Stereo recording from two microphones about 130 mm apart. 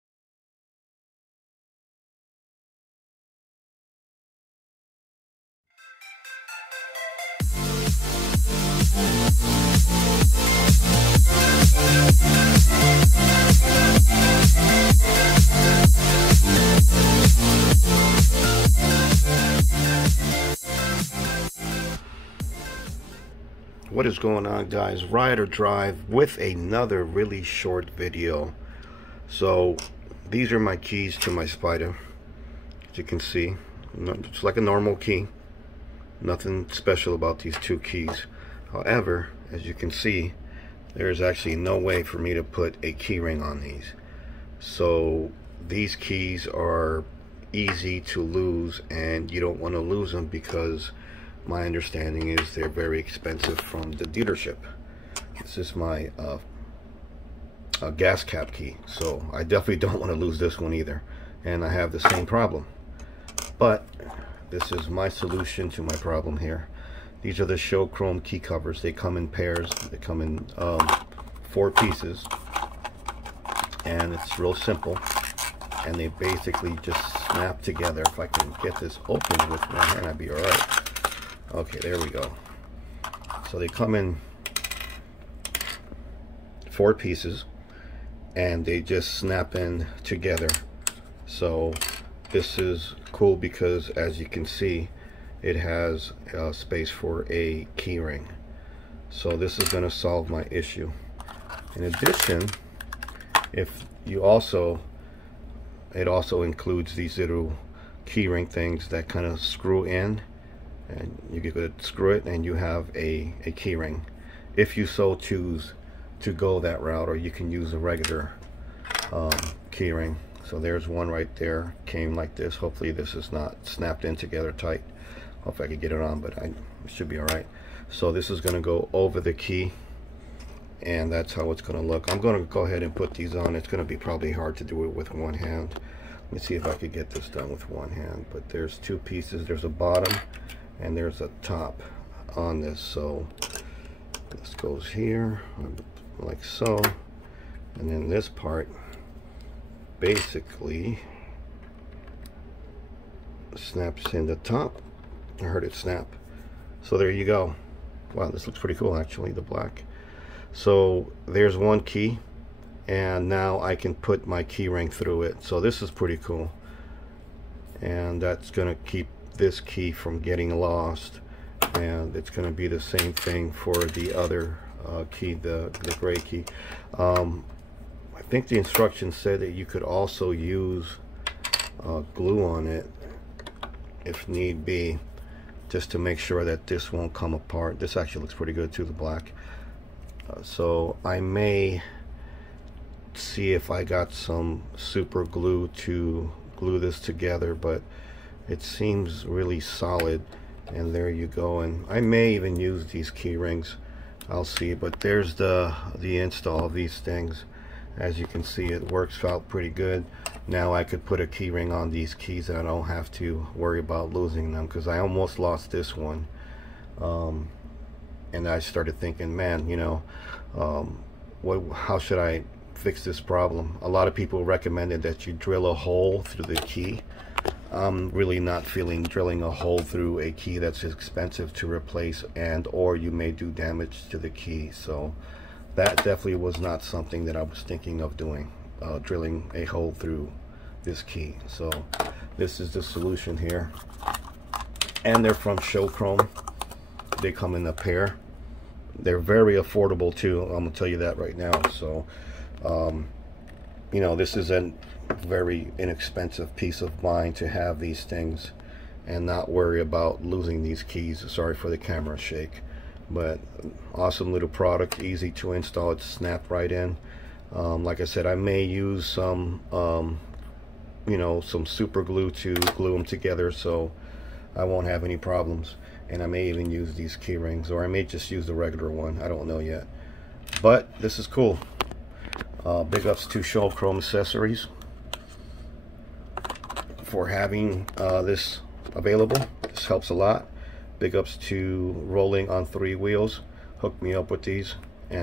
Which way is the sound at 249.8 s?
Centre (ahead or behind).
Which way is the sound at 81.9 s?
Centre (ahead or behind).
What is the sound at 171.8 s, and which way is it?
Speech, 15° right (ahead or behind).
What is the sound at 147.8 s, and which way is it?
Speech, centre (ahead or behind).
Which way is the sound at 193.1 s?
Centre (ahead or behind).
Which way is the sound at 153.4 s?
Centre (ahead or behind).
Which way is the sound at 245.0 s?
15° right (ahead or behind).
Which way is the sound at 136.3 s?
20° right (ahead or behind).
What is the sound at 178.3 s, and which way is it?
Speech, 15° right (ahead or behind).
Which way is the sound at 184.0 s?
5° right (ahead or behind).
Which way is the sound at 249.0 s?
Centre (ahead or behind).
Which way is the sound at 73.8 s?
15° right (ahead or behind).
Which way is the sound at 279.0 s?
5° right (ahead or behind).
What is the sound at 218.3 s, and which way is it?
Speech, 5° right (ahead or behind).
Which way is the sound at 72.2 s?
45° right (ahead or behind).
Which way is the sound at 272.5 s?
5° right (ahead or behind).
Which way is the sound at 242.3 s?
20° right (ahead or behind).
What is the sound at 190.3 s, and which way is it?
Speech, 10° right (ahead or behind).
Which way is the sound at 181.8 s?
15° right (ahead or behind).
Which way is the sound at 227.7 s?
Centre (ahead or behind).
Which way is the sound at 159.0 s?
5° left (ahead or behind).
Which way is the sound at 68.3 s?
5° right (ahead or behind).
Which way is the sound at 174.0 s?
10° right (ahead or behind).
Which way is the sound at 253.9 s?
Centre (ahead or behind).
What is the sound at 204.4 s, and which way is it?
Speech, centre (ahead or behind).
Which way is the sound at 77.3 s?
10° right (ahead or behind).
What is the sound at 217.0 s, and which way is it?
Speech, 20° right (ahead or behind).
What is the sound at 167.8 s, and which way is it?
Speech, centre (ahead or behind).